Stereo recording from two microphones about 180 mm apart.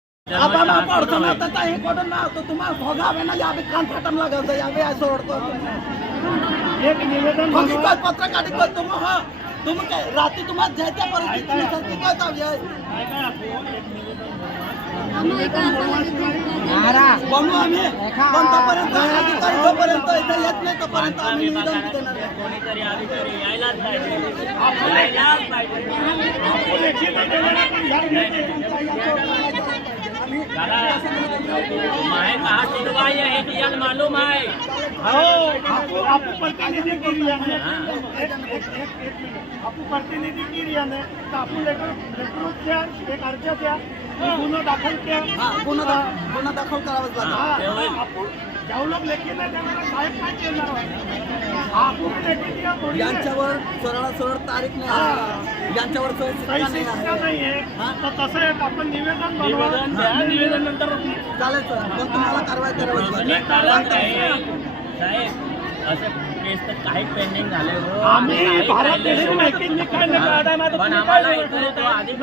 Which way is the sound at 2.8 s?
10° left (ahead or behind).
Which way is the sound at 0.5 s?
10° left (ahead or behind).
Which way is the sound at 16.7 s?
35° left (ahead or behind).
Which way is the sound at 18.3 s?
25° left (ahead or behind).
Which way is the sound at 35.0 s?
15° left (ahead or behind).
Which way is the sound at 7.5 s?
5° left (ahead or behind).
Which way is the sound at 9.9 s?
10° left (ahead or behind).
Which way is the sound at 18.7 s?
15° left (ahead or behind).